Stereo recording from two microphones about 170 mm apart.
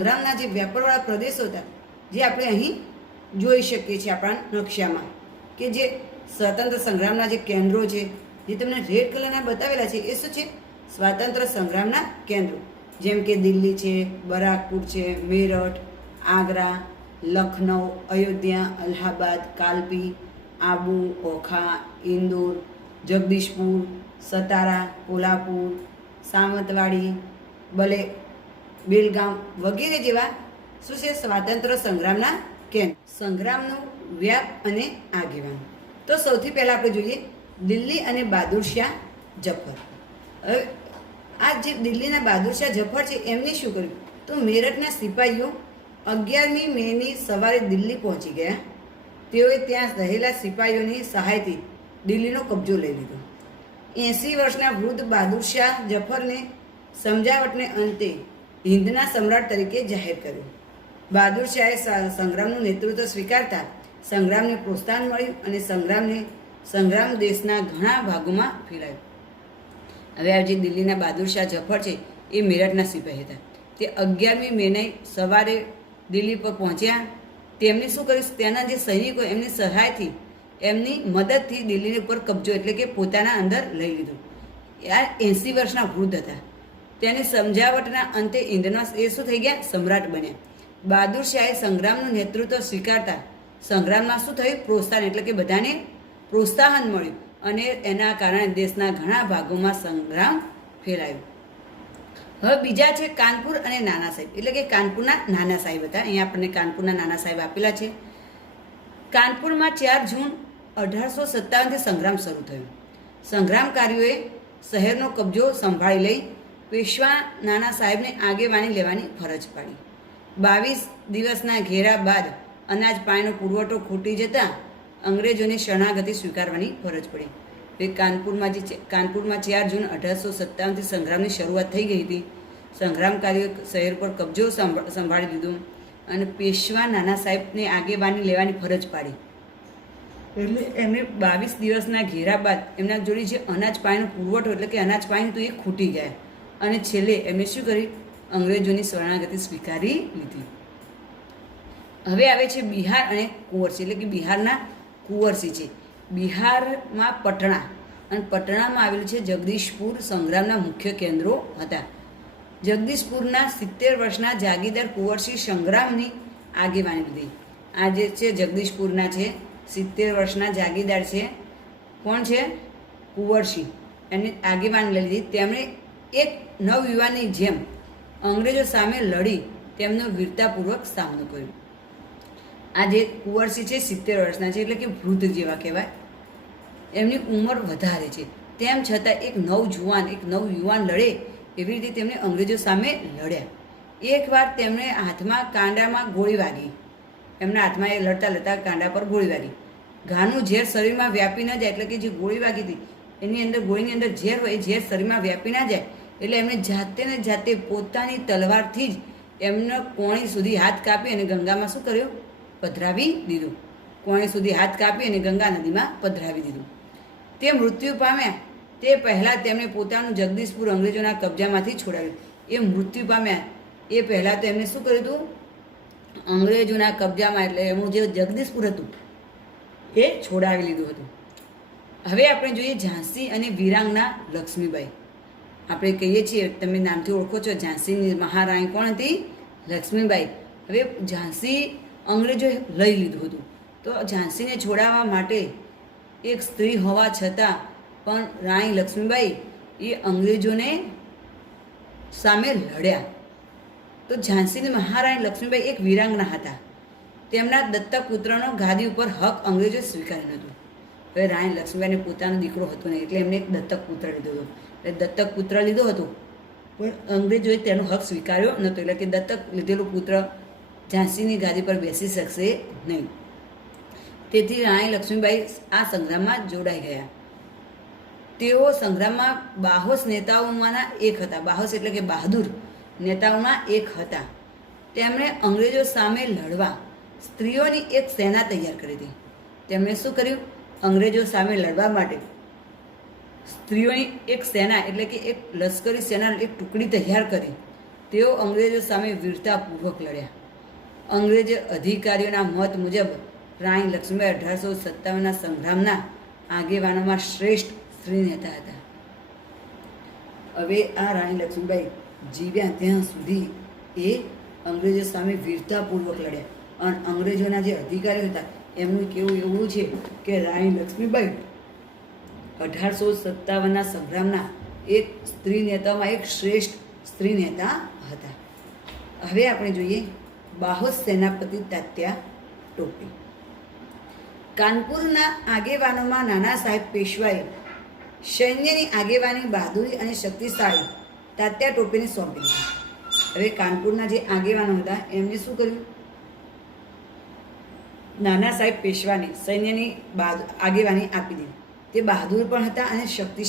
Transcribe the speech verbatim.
રણના જે વેપરવાળા પ્રદેશો હતા જે આપણે અહીં જોઈ શકીએ છીએ આપણા નકશામાં, કે જે સ્વાતંત્ર્ય સંગ્રામના જે કેન્દ્રો છે જે તમને રેડ કલરના બતાવેલા છે એ શું છે? સ્વાતંત્ર્ય સંગ્રામના કેન્દ્રો, જેમ કે દિલ્હી છે, બરાકપુર છે, મેરઠ, આગ્રા, લખનઉ, અયોધ્યા, અલ્હાબાદ, કાલપી, આબુ, ઓખા, ઇન્દોર, જગદીશપુર, સતારા, કોલ્હાપુર, સાવંતવાડી, બલે બેલગામ વગેરે જેવા શું છે? સ્વાતંત્ર્ય સંગ્રામના કેન્દ્ર. સંગ્રામનો વ્યાપ અને આગેવાન. તો સૌથી પહેલાં આપણે જોઈએ દિલ્હી અને બહાદુર શાહ ઝફર. હવે આ જે દિલ્હીના બહાદુર શાહ ઝફર છે એમને શું કર્યું? તો મેરઠના સિપાહીઓ અગિયારમી મેની સવારે દિલ્હી પહોંચી ગયા. તેઓએ ત્યાં રહેલા સિપાહીઓની સહાયથી દિલ્હીનો કબજો લઈ લીધો. એંસી વર્ષના વૃદ્ધ બહાદુર શાહ ઝફરને સમજાવટને અંતે હિંદના સમ્રાટ તરીકે જાહેર કર્યો. બહાદુર શાહે સંગ્રામનું નેતૃત્વ સ્વીકારતા સંગ્રામને પ્રોત્સાહન મળ્યું અને સંગ્રામને સંગ્રામ દેશના ઘણા ભાગોમાં ફેલાયો. હવે આ જે દિલ્હીના બહાદુર શાહ ઝફર છે એ મેરઠના સિપાહી હતા. તે અગિયારમી મેને સવારે દિલ્હી પર પહોંચ્યા. તેમને શું કર્યું? ત્યાંના જે સૈનિકો એમની સહાયથી એમની મદદથી દિલ્હી ઉપર કબજો એટલે કે પોતાના અંદર લઈ લીધો. આ એંસી વર્ષના વૃદ્ધ હતા. તેની સમજાવટના અંતે હિંદના એ શું થઈ ગયા? સમ્રાટ બન્યા. બહાદુર શાહે સંગ્રામનું નેતૃત્વ સ્વીકારતા સંગ્રામમાં શું થયું? પ્રોત્સાહન એટલે કે બધાને પ્રોત્સાહન મળ્યું અને એના કારણે દેશના ઘણા ભાગોમાં સંગ્રામ ફેલાયો. હવે બીજા છે કાનપુર અને નાના સાહેબ, એટલે કે કાનપુરના નાના સાહેબ હતા. અહીંયા આપણને કાનપુરના નાના સાહેબ આપેલા છે. કાનપુરમાં ચાર જૂન અઢારસો સત્તાવનથી સંગ્રામ શરૂ થયો. સંગ્રામકારીઓએ શહેરનો કબજો સંભાળી લઈ પેશવા નાના સાહેબને આગેવાની લેવાની ફરજ પાડી. બાવીસ દિવસના ઘેરા બાદ અનાજ પાણીનો પુરવઠો ખૂટી જતાં અંગ્રેજોને શરણાગતિ સ્વીકારવાની ફરજ પડી. એ કાનપુરમાં જે કાનપુરમાં ચાર જૂન અઢારસો સત્તાવનથી સંગ્રામની શરૂઆત થઈ ગઈ હતી. સંગ્રામકારીઓએ શહેર પર કબજો સંભાળી લીધો અને પેશવા નાના સાહેબને આગેવાની લેવાની ફરજ પાડી. એટલે એમને બાવીસ દિવસના ઘેરા બાદ એમના જોડે જે અનાજ પાણીનો પુરવઠો એટલે કે અનાજ પાણી તો એ ખૂટી ગયા અને છેલ્લે એમને શું કરી? અંગ્રેજોની શરણાગતિ સ્વીકારી લીધી. હવે આવે છે બિહાર અને કુંવરસી, એટલે કે બિહારના કુંવરસી છે. બિહારમાં પટણા અને પટણામાં આવેલું છે જગદીશપુર સંગ્રામના મુખ્ય કેન્દ્રો હતા. જગદીશપુરના સિત્તેર વર્ષના જાગીરદાર કુંવરસી સંગ્રામની આગેવાની લીધી. આ જે છે જગદીશપુરના છે સિત્તેર વર્ષના જાગીરદાર છે. કોણ છે? કુંવરસી. એને આગેવાની લઈ લીધી. તેમણે એક નવયુવાનની જેમ અંગ્રેજો સામે લડી તેમનો વીરતાપૂર્વક સામનો કર્યો. આ જે કુંવરસી છે સિત્તેર વર્ષના છે, એટલે કે વૃદ્ધ જેવા કહેવાય. એમની ઉંમર વધારે છે, તેમ છતાં એક નવજુવાન એક નવયુવાન લડે એવી રીતે તેમણે અંગ્રેજો સામે લડ્યા. એકવાર તેમણે હાથમાં કાંડામાં ગોળી વાગી, એમના હાથમાં એ લડતા લડતા કાંડા પર ગોળી વાગી. ઘાનું ઝેર શરીરમાં વ્યાપી ન જાય, એટલે કે જે ગોળી વાગી હતી એની અંદર ગોળીની અંદર ઝેર હોય એ ઝેર શરીરમાં વ્યાપી ના જાય, એટલે એમને જાતે ને જાતે પોતાની તલવારથી જ એમને કોણી સુધી હાથ કાપી અને ગંગામાં શું કર્યો? પધરાવી દીધું. કોણી સુધી હાથ કાપી અને ગંગા નદીમાં પધરાવી દીધું. તે મૃત્યુ પામ્યા તે પહેલાં તેમણે પોતાનું જગદીશપુર અંગ્રેજોના કબજામાંથી છોડાવ્યું. એ મૃત્યુ પામ્યા એ પહેલાં તો એમને શું કર્યું હતું? અંગ્રેજોના કબજામાં, એટલે એમનું જે જગદીશપુર હતું એ છોડાવી લીધું હતું. હવે આપણે જોઈએ ઝાંસી અને વીરાંગના લક્ષ્મીબાઈ. આપણે કહીએ છીએ, તમે નામથી ઓળખો છો, ઝાંસીની મહારાણી કોણ હતી? લક્ષ્મીબાઈ. હવે ઝાંસી અંગ્રેજોએ લઈ લીધું હતું, તો ઝાંસીને છોડાવવા માટે એક સ્ત્રી હોવા છતાં પણ રાણી લક્ષ્મીબાઈ એ અંગ્રેજોને સામે લડ્યા. તો ઝાંસીની મહારાણી લક્ષ્મીબાઈ એક વીરાંગના હતા. તેમના દત્તક પુત્રનો ગાદી ઉપર હક અંગ્રેજોએ સ્વીકાર્યું હતું. હવે રાણી લક્ષ્મીબાઈને પોતાનો દીકરો હતો નહીં, એટલે એમને એક દત્તક પુત્ર લીધો હતો. એટલે દત્તક પુત્ર લીધો હતો, પણ અંગ્રેજોએ તેનો હક સ્વીકાર્યો નહોતો. એટલે કે દત્તક લીધેલો પુત્ર ઝાંસીની ગાદી પર બેસી શકશે નહીં. તેથી રાણી લક્ષ્મીબાઈ આ સંગ્રામમાં જોડાઈ ગયા. તેઓ સંગ્રામમાં બાહોશ નેતાઓમાંના એક હતા. બાહોશ એટલે કે બહાદુર નેતાઓમાં એક હતા. તેમણે અંગ્રેજો સામે લડવા સ્ત્રીઓની એક સેના તૈયાર કરી હતી. તેમણે શું કર્યું? અંગ્રેજો સામે લડવા માટે સ્ત્રીઓની એક સેના, એટલે કે એક લશ્કરી સેના, એક ટુકડી તૈયાર કરી. તેઓ અંગ્રેજો સામે વીરતાપૂર્વક લડ્યા. અંગ્રેજ અધિકારીઓના મત મુજબ રાણી લક્ષ્મીબાઈ અઢારસો સત્તાવનના સંગ્રામના આગેવાનોમાં શ્રેષ્ઠ સ્ત્રી નેતા હતા. હવે આ રાણી લક્ષ્મીબાઈ જીવ્યા ત્યાં સુધી એ અંગ્રેજો સામે વીરતાપૂર્વક લડ્યા. અને અંગ્રેજોના જે અધિકારીઓ હતા એમનું કેવું એવું છે કે રાણી લક્ષ્મીબાઈ અઢારસો સત્તાવનના સંગ્રામના એક સ્ત્રી નેતામાં એક શ્રેષ્ઠ સ્ત્રી નેતા હતા. હવે આપણે જોઈએ બાહોશ સેનાપતિ તાત્યા ટોપે. કાનપુરના આગેવાનોમાં નાના સાહેબ પેશવાએ સૈન્યની આગેવાની બહાદુરી અને શક્તિશાળી તાત્યા ટોપેને સોંપી દીધી. હવે કાનપુરના જે આગેવાનો હતા એમને શું કર્યું? નાના સાહેબ પેશવાને સૈન્યની આગેવાની આપી દીધી. તે બહાદુર પણ હતા અને શક્તિશાળી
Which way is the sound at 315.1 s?
45° left (ahead or behind).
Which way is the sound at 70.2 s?
70° left (ahead or behind).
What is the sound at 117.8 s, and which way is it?
A woman's voice, 65° left (ahead or behind).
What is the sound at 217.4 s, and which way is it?
A woman's voice, 65° left (ahead or behind).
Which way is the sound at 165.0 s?
65° left (ahead or behind).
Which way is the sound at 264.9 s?
65° left (ahead or behind).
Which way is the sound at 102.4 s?
65° left (ahead or behind).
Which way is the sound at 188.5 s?
65° left (ahead or behind).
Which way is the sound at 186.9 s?
65° left (ahead or behind).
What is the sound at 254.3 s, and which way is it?
Speech, 65° left (ahead or behind).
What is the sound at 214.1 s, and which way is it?
A woman's voice, 60° left (ahead or behind).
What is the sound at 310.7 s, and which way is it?
A man's voice, 45° left (ahead or behind).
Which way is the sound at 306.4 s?
65° left (ahead or behind).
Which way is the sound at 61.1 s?
45° left (ahead or behind).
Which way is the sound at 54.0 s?
45° left (ahead or behind).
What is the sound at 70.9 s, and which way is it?
A woman's voice, 70° left (ahead or behind).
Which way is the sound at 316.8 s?
45° left (ahead or behind).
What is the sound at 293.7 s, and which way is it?
A woman's voice, 65° left (ahead or behind).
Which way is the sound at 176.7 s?
65° left (ahead or behind).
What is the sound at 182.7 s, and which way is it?
Speech, 70° left (ahead or behind).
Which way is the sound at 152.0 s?
70° left (ahead or behind).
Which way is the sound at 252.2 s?
65° left (ahead or behind).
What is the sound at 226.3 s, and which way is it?
Speech, 65° left (ahead or behind).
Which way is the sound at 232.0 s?
65° left (ahead or behind).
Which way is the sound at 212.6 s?
60° left (ahead or behind).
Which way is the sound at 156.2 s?
65° left (ahead or behind).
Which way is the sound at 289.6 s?
65° left (ahead or behind).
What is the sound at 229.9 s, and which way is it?
Speech, 70° left (ahead or behind).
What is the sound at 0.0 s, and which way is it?
Speech, 45° left (ahead or behind).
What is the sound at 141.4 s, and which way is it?
A woman's voice, 65° left (ahead or behind).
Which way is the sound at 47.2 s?
45° left (ahead or behind).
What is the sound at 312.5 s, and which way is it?
A man's voice, 50° left (ahead or behind).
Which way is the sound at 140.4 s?
65° left (ahead or behind).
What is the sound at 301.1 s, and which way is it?
A woman's voice, 65° left (ahead or behind).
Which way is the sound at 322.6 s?
50° left (ahead or behind).